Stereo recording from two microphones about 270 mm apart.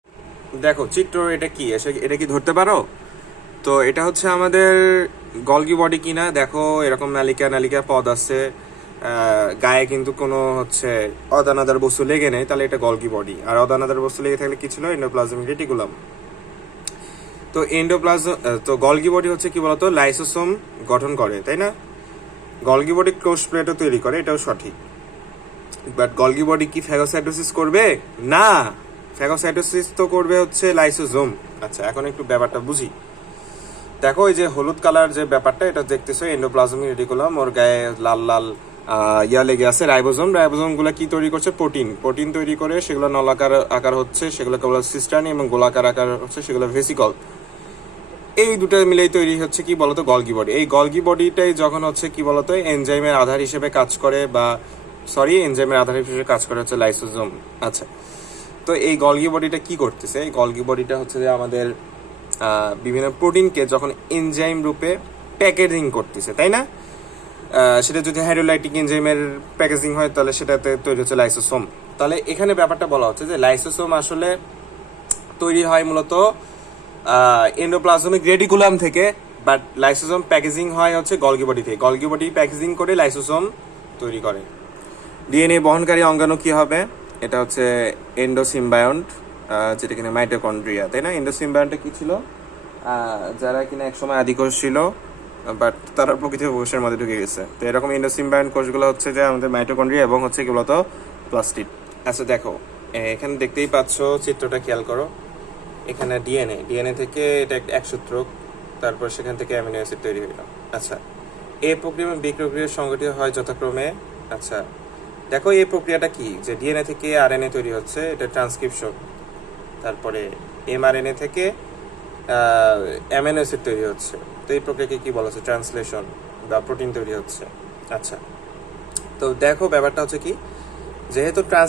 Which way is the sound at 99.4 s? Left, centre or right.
Centre.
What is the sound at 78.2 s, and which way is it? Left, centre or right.
A man's voice, centre.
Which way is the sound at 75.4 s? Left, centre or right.
Centre.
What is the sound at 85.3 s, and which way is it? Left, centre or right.
A man's voice, centre.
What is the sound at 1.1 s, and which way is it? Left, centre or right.
A man's voice, centre.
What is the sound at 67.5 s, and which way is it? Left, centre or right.
A man's voice, centre.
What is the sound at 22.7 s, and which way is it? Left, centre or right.
A man's voice, centre.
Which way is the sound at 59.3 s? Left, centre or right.
Centre.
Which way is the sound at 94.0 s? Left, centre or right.
Centre.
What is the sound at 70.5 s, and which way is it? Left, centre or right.
A man's voice, centre.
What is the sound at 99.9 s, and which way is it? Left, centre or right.
Speech, centre.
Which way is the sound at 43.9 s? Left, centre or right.
Centre.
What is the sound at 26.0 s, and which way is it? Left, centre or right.
A man's voice, centre.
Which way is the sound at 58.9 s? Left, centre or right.
Centre.